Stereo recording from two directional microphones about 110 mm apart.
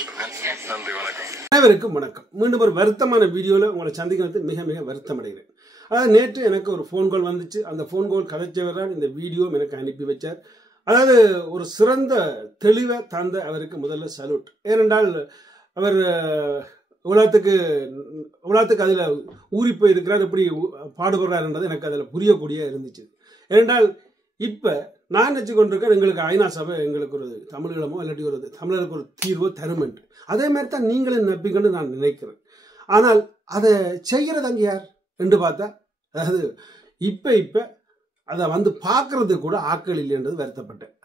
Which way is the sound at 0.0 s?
10° right (ahead or behind).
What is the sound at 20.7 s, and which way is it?
Speech, 35° right (ahead or behind).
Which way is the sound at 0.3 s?
25° right (ahead or behind).